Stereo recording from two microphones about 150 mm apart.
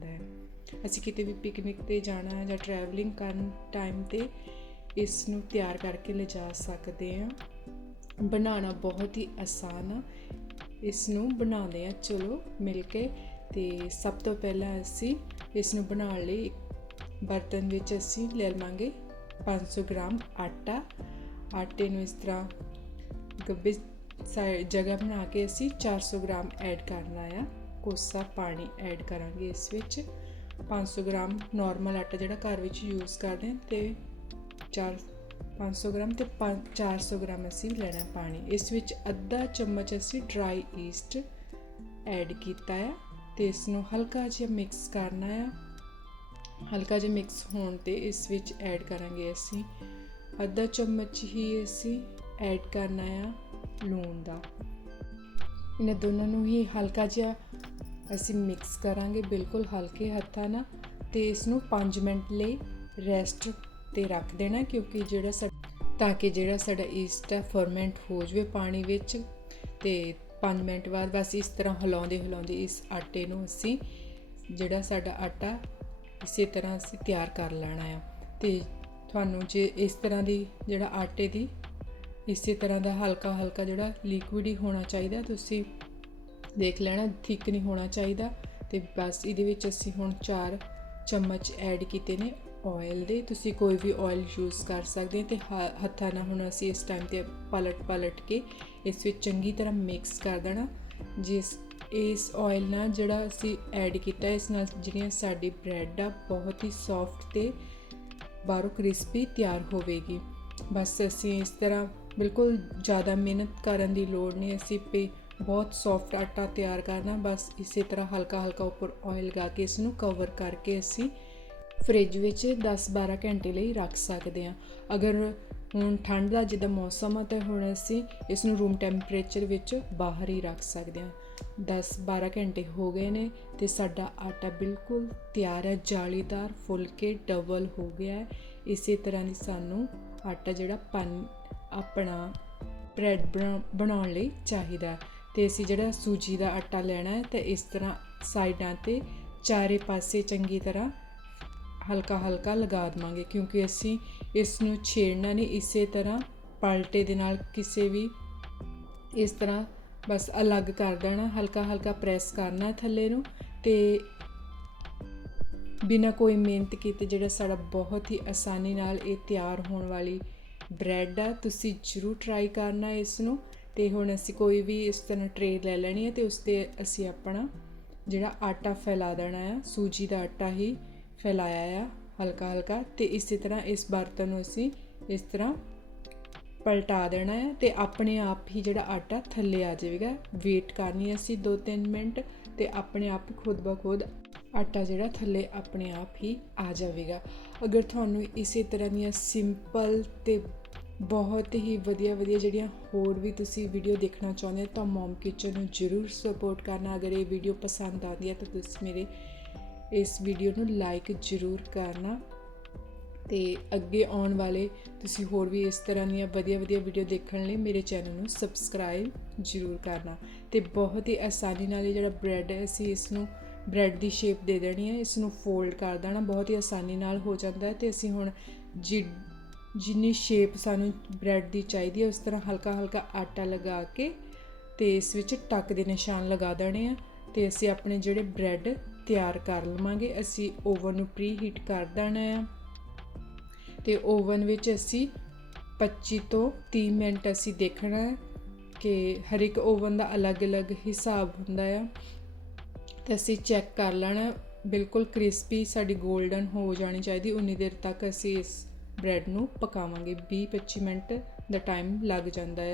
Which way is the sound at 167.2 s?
35° left (ahead or behind).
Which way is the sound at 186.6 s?
40° left (ahead or behind).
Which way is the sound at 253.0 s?
40° left (ahead or behind).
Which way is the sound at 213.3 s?
40° left (ahead or behind).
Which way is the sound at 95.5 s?
40° left (ahead or behind).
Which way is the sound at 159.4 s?
40° left (ahead or behind).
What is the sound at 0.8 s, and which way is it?
A woman's voice, 40° left (ahead or behind).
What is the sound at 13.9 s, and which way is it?
A woman's voice, 40° left (ahead or behind).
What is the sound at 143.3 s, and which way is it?
A woman's voice, 40° left (ahead or behind).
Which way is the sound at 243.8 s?
40° left (ahead or behind).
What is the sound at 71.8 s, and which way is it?
A woman's voice, 40° left (ahead or behind).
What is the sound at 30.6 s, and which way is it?
A woman's voice, 45° left (ahead or behind).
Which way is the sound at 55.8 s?
40° left (ahead or behind).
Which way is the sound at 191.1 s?
35° left (ahead or behind).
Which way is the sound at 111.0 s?
40° left (ahead or behind).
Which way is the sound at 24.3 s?
45° left (ahead or behind).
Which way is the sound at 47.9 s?
40° left (ahead or behind).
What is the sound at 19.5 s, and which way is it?
A woman's voice, 40° left (ahead or behind).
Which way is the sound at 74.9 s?
40° left (ahead or behind).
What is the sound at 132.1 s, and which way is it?
A woman's voice, 40° left (ahead or behind).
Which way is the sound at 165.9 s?
35° left (ahead or behind).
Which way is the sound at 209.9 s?
40° left (ahead or behind).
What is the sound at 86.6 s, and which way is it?
A woman's voice, 40° left (ahead or behind).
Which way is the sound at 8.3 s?
45° left (ahead or behind).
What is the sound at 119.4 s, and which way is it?
A woman's voice, 40° left (ahead or behind).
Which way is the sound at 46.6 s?
40° left (ahead or behind).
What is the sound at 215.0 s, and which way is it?
Speech, 40° left (ahead or behind).